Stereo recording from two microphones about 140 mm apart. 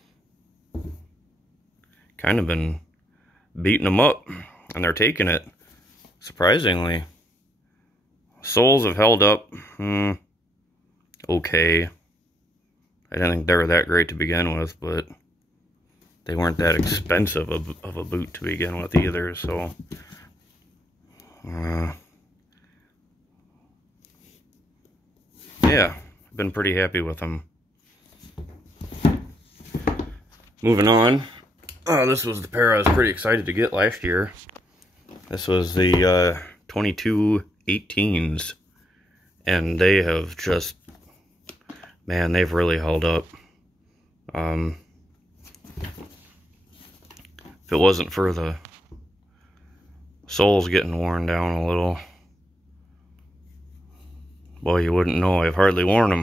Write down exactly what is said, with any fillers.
kind of been beating them up, and they're taking it, surprisingly. Soles have held up, hmm, okay. I didn't think they were that great to begin with, but they weren't that expensive of, of a boot to begin with either, so... Uh, yeah, I've been pretty happy with them. Moving on, oh, this was the pair I was pretty excited to get last year. This was the uh, twenty-two eighteens, and they have just, man, they've really held up. Um, if it wasn't for the soles getting worn down a little, boy, you wouldn't know. I've hardly worn them.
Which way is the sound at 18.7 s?
15° left (ahead or behind).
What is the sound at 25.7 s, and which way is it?
Speech, 20° left (ahead or behind).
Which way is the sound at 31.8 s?
20° right (ahead or behind).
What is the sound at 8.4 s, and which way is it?
Speech, 20° left (ahead or behind).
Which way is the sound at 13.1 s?
20° left (ahead or behind).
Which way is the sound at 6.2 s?
25° left (ahead or behind).